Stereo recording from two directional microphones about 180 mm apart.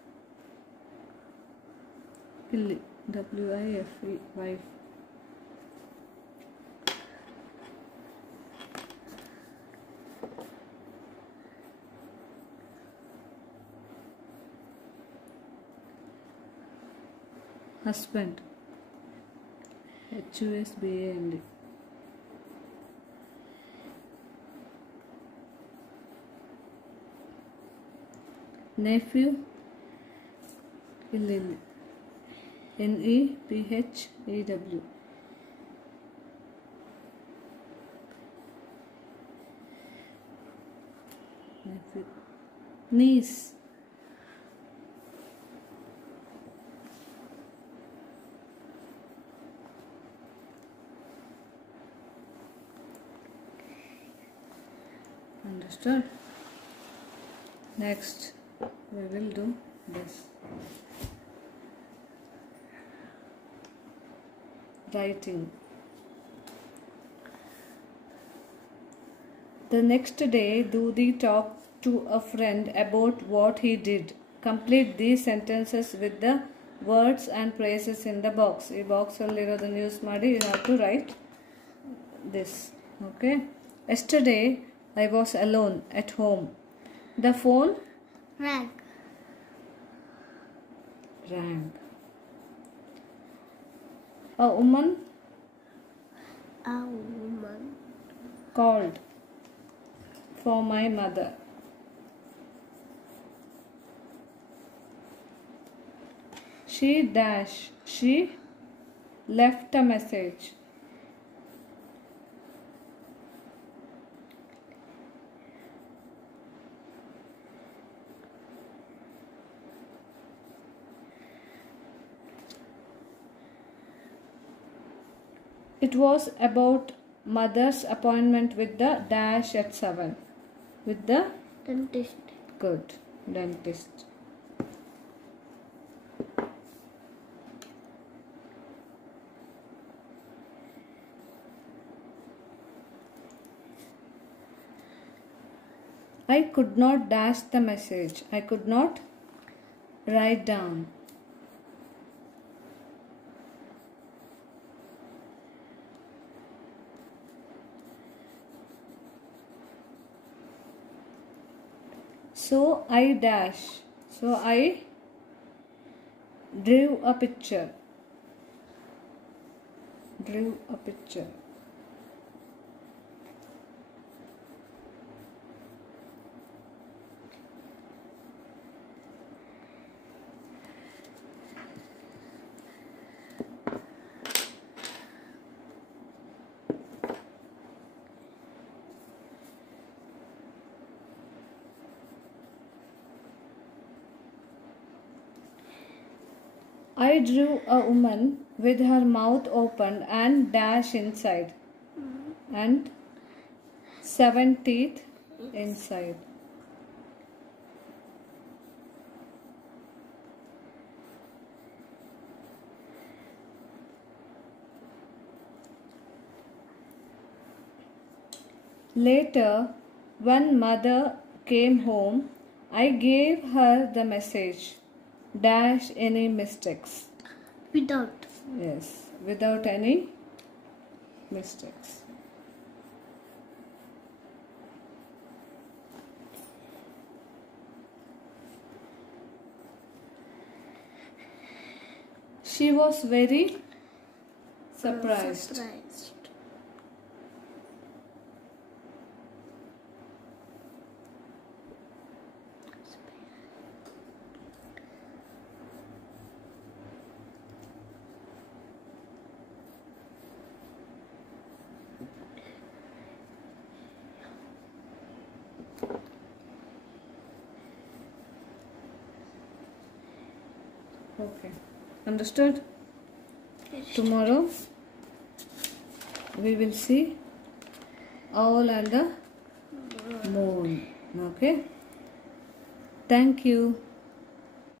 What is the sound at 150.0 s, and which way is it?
Speech, 40° left (ahead or behind).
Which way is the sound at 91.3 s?
50° left (ahead or behind).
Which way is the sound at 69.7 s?
45° left (ahead or behind).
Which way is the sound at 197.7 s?
40° left (ahead or behind).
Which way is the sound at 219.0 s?
40° left (ahead or behind).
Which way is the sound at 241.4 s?
Centre (ahead or behind).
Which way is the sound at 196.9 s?
40° left (ahead or behind).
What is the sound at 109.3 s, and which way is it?
A woman's voice, 45° left (ahead or behind).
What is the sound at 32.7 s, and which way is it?
A woman's voice, 45° left (ahead or behind).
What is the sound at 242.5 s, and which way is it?
A woman's voice, 55° left (ahead or behind).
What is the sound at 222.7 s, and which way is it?
A woman's voice, 40° left (ahead or behind).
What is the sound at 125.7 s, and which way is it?
Speech, 40° left (ahead or behind).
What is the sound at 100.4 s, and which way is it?
A woman's voice, 45° left (ahead or behind).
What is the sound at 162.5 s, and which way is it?
A woman's voice, 45° left (ahead or behind).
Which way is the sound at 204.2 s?
40° left (ahead or behind).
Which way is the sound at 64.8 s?
50° left (ahead or behind).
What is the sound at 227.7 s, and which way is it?
Speech, centre (ahead or behind).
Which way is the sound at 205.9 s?
40° left (ahead or behind).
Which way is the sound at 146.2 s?
40° left (ahead or behind).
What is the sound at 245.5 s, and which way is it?
A woman's voice, centre (ahead or behind).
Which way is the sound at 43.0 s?
45° left (ahead or behind).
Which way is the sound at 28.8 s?
45° left (ahead or behind).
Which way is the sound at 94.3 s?
45° left (ahead or behind).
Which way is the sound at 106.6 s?
45° left (ahead or behind).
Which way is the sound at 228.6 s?
40° left (ahead or behind).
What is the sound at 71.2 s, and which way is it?
A woman's voice, 50° left (ahead or behind).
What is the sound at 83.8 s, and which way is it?
A woman's voice, 45° left (ahead or behind).